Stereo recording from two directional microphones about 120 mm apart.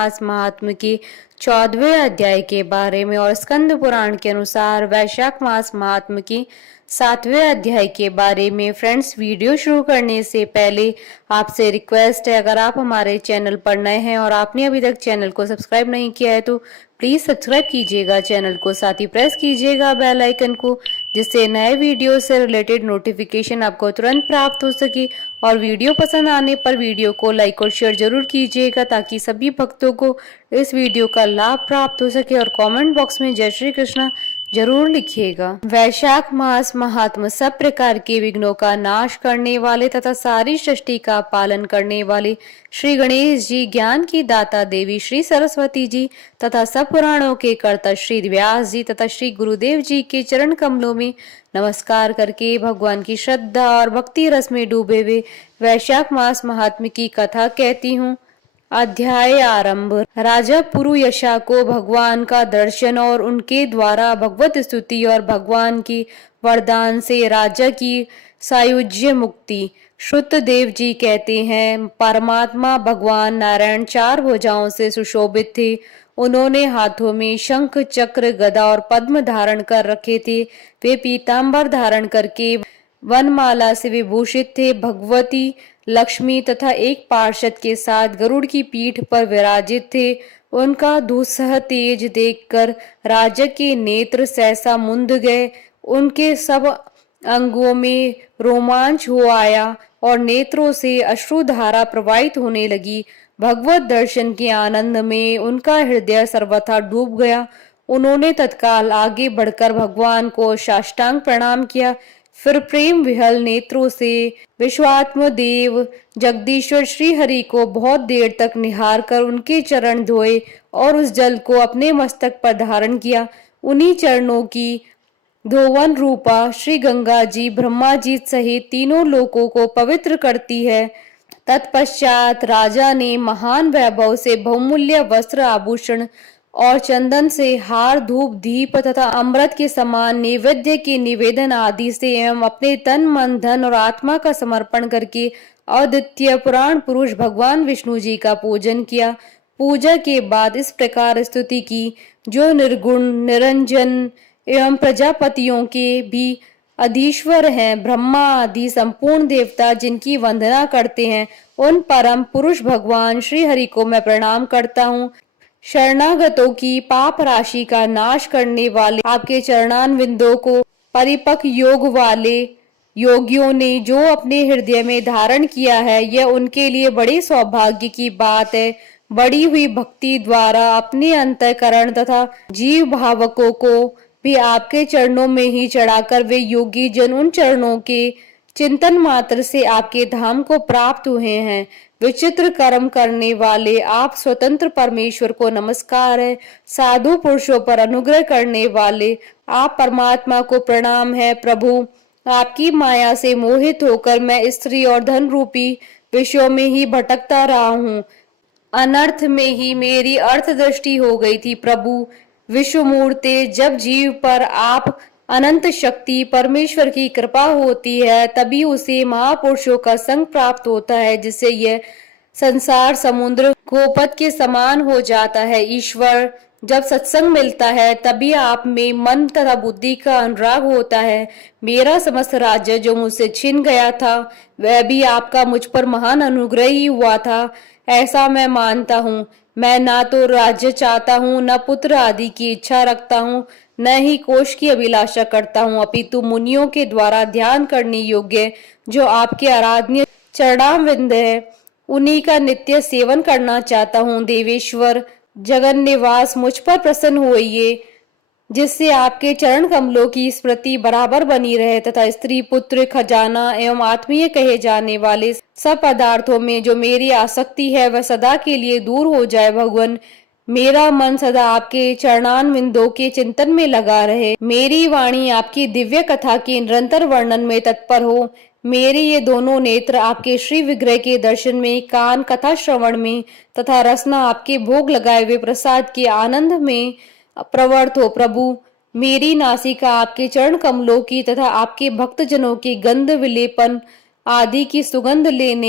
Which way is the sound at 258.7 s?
55° left (ahead or behind).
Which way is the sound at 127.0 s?
60° left (ahead or behind).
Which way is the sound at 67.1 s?
55° left (ahead or behind).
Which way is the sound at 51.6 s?
15° left (ahead or behind).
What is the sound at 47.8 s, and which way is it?
Speech, 55° left (ahead or behind).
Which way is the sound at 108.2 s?
65° left (ahead or behind).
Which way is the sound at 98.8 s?
65° left (ahead or behind).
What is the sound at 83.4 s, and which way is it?
A woman's voice, 60° left (ahead or behind).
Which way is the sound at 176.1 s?
55° left (ahead or behind).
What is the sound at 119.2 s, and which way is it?
A woman's voice, 30° left (ahead or behind).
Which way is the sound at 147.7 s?
55° left (ahead or behind).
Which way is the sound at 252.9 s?
55° left (ahead or behind).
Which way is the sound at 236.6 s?
55° left (ahead or behind).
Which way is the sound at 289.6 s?
55° left (ahead or behind).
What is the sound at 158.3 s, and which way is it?
A woman's voice, 60° left (ahead or behind).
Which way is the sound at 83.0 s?
35° left (ahead or behind).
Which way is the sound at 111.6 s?
60° left (ahead or behind).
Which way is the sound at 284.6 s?
50° left (ahead or behind).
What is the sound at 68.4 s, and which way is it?
A woman's voice, 55° left (ahead or behind).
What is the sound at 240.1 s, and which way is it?
A woman's voice, 55° left (ahead or behind).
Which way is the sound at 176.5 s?
65° left (ahead or behind).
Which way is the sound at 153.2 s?
60° left (ahead or behind).